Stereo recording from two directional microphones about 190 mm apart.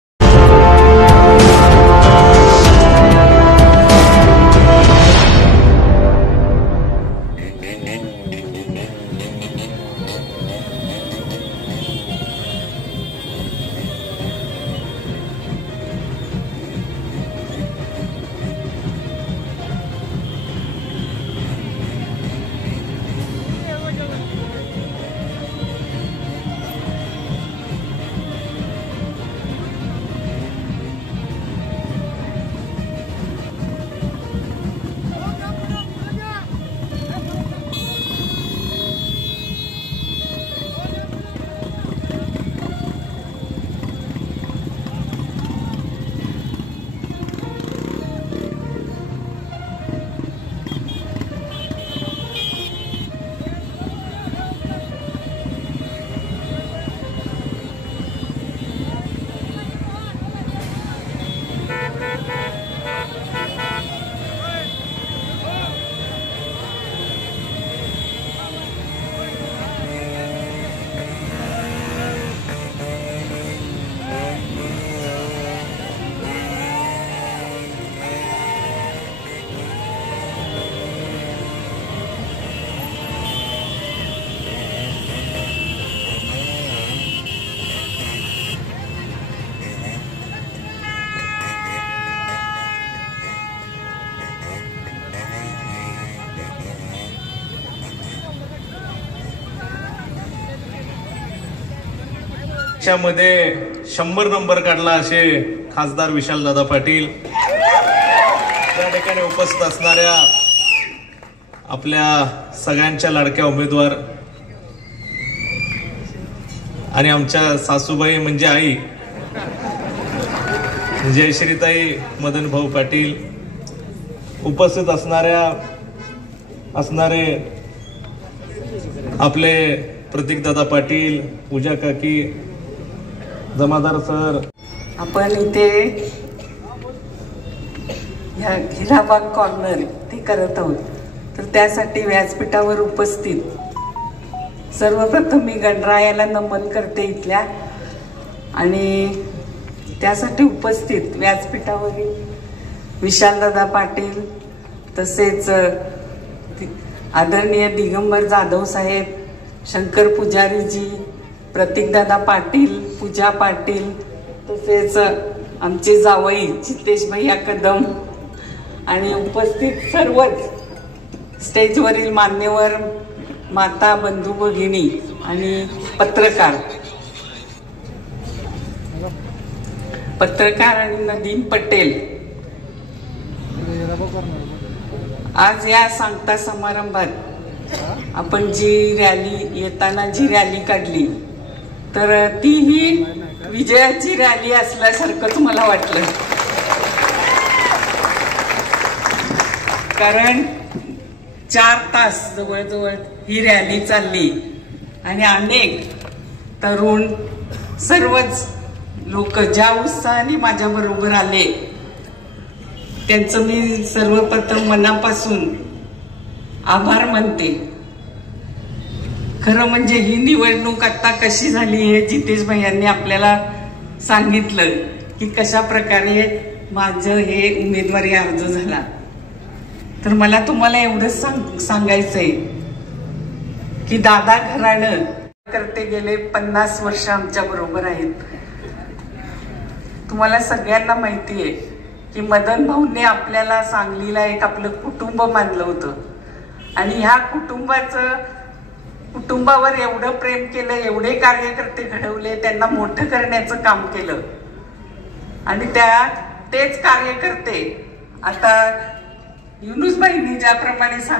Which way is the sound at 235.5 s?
15° right (ahead or behind).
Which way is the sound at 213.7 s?
35° right (ahead or behind).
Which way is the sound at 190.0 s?
25° left (ahead or behind).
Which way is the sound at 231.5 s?
20° left (ahead or behind).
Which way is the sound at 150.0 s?
15° left (ahead or behind).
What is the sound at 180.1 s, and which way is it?
A woman's voice, 25° left (ahead or behind).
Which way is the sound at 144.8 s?
15° left (ahead or behind).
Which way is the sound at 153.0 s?
15° left (ahead or behind).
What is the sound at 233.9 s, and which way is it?
A woman's voice, 10° left (ahead or behind).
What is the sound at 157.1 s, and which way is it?
A man's voice, 20° left (ahead or behind).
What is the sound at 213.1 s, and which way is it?
A woman's voice, 35° right (ahead or behind).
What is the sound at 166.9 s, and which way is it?
A woman's voice, 25° left (ahead or behind).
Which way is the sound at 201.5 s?
55° left (ahead or behind).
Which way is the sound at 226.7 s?
40° left (ahead or behind).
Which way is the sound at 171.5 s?
25° left (ahead or behind).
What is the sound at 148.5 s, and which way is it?
A man's voice, 20° left (ahead or behind).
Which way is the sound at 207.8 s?
15° right (ahead or behind).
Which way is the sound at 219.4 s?
20° right (ahead or behind).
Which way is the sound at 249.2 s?
15° right (ahead or behind).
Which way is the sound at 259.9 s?
45° right (ahead or behind).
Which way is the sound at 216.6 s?
30° right (ahead or behind).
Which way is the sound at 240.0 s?
10° right (ahead or behind).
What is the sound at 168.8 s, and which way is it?
A woman's voice, 25° left (ahead or behind).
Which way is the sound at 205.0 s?
45° left (ahead or behind).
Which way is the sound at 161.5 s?
20° left (ahead or behind).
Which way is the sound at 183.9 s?
60° left (ahead or behind).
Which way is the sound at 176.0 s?
25° left (ahead or behind).